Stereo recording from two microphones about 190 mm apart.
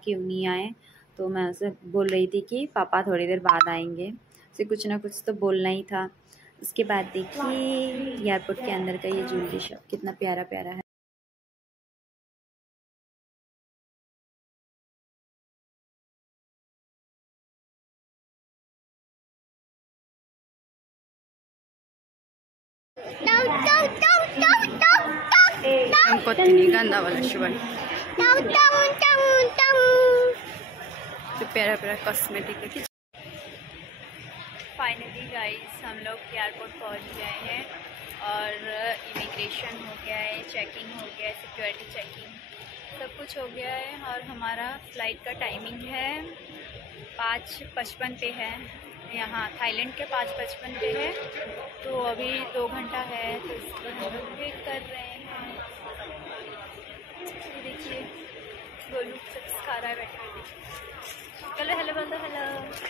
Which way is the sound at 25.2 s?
25° left (ahead or behind).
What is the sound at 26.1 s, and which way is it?
Speech, 10° left (ahead or behind).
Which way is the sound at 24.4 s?
15° left (ahead or behind).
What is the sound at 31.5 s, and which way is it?
Speech, centre (ahead or behind).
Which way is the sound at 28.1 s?
30° left (ahead or behind).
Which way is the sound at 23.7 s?
30° left (ahead or behind).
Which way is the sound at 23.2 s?
25° left (ahead or behind).